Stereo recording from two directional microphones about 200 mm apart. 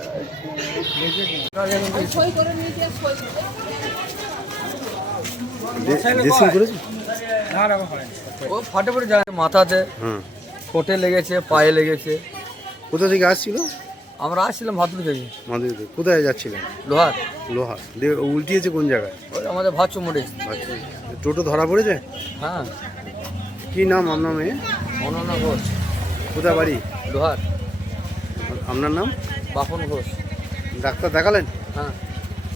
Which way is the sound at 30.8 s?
5° left (ahead or behind).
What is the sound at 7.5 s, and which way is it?
Speech, 50° left (ahead or behind).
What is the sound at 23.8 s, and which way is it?
Speech, 5° left (ahead or behind).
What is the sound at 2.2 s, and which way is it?
A woman's voice, 35° right (ahead or behind).